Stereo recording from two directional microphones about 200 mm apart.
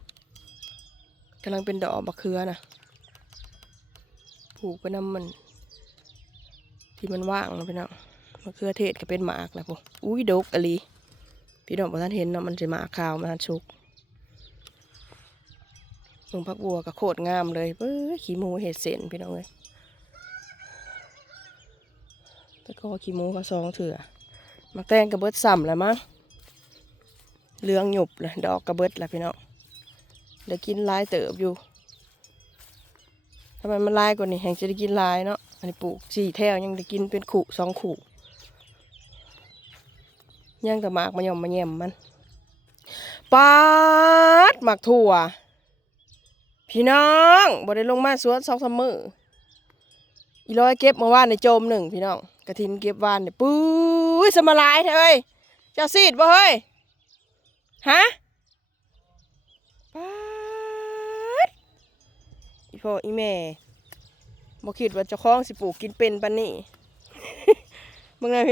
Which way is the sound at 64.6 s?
15° left (ahead or behind).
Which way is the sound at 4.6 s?
15° right (ahead or behind).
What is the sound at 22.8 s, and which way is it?
Speech, 35° left (ahead or behind).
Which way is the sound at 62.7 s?
5° left (ahead or behind).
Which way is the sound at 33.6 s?
10° left (ahead or behind).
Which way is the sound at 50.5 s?
15° left (ahead or behind).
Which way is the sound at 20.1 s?
50° right (ahead or behind).